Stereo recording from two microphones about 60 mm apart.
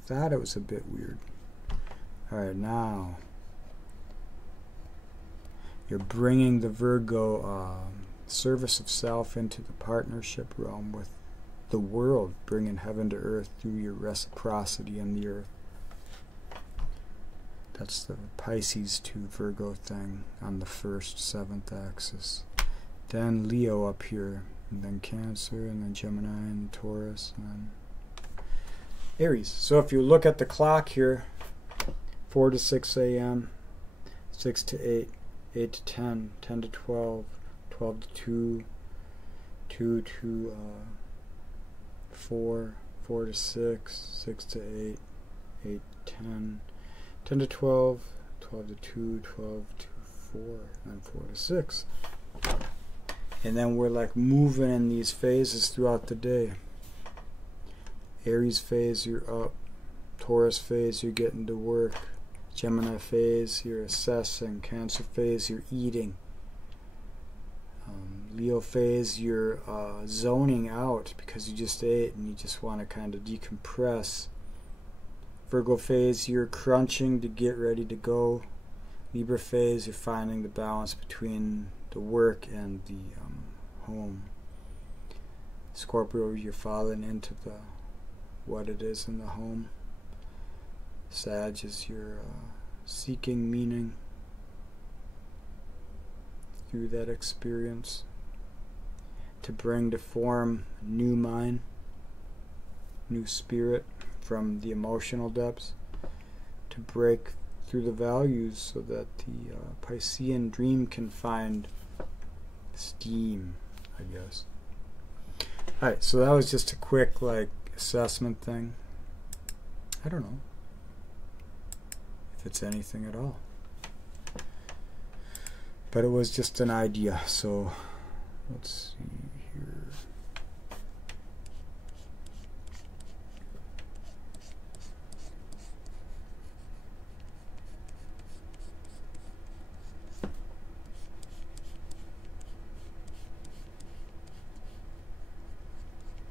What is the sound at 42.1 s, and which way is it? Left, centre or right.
Speech, centre.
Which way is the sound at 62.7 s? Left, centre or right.
Centre.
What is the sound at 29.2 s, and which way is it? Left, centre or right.
Speech, centre.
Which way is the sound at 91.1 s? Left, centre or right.
Centre.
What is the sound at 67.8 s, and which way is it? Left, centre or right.
Speech, centre.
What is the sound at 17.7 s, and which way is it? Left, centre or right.
Speech, centre.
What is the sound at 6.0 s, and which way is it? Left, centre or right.
Speech, centre.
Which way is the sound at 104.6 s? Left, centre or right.
Centre.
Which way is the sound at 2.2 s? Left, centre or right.
Centre.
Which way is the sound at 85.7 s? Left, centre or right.
Centre.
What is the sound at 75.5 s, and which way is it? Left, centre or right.
Speech, centre.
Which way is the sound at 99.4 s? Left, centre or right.
Centre.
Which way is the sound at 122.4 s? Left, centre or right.
Centre.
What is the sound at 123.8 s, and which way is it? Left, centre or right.
Typing, right.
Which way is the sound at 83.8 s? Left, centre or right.
Centre.